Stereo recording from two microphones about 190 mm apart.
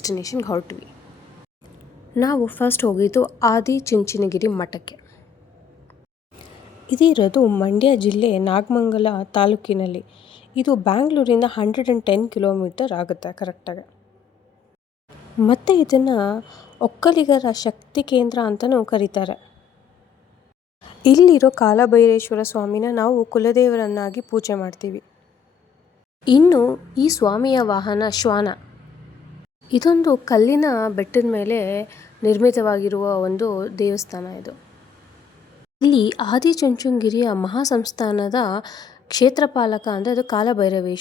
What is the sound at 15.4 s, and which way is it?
A woman's voice, 25° left (ahead or behind).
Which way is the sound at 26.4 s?
10° left (ahead or behind).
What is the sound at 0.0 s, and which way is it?
A woman's voice, 15° left (ahead or behind).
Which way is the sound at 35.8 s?
25° left (ahead or behind).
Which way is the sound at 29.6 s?
20° left (ahead or behind).